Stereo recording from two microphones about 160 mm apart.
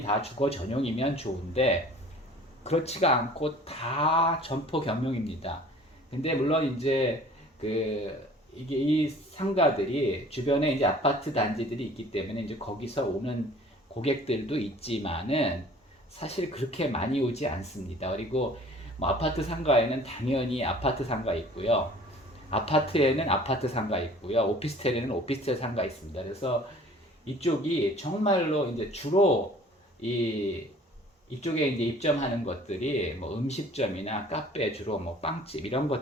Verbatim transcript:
다 주거 전용이면 좋은데 그렇지가 않고 다 점포 겸용입니다. 근데 물론 이제 그 이게 이 상가들이 주변에 이제 아파트 단지들이 있기 때문에 이제 거기서 오는 고객들도 있지만은 사실 그렇게 많이 오지 않습니다. 그리고 뭐 아파트 상가에는 당연히 아파트 상가 있고요. 아파트에는 아파트 상가 있고요. 오피스텔에는 오피스텔 상가 있습니다. 그래서 이쪽이 정말로 이제 주로 이 이쪽에 이제 입점하는 것들이 뭐 음식점이나 카페, 주로 뭐 빵집 이런 것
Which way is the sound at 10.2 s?
35° left (ahead or behind).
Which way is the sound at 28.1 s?
45° left (ahead or behind).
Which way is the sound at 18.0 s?
40° left (ahead or behind).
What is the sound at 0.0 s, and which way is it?
Speech, 40° left (ahead or behind).